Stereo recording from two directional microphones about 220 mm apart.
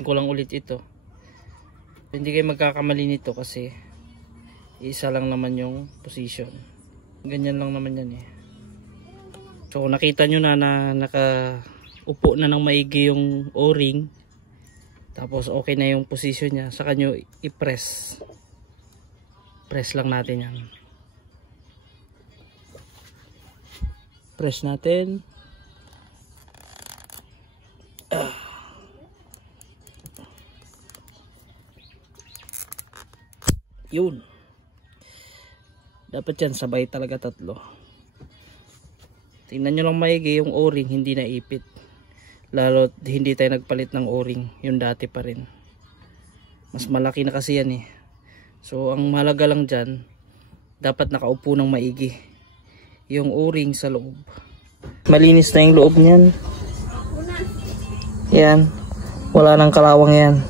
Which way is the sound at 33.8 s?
25° right (ahead or behind).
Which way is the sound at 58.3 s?
10° right (ahead or behind).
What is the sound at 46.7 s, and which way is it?
Speech, 40° right (ahead or behind).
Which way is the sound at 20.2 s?
40° right (ahead or behind).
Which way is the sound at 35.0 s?
25° right (ahead or behind).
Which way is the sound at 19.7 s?
40° right (ahead or behind).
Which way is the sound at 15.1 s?
40° right (ahead or behind).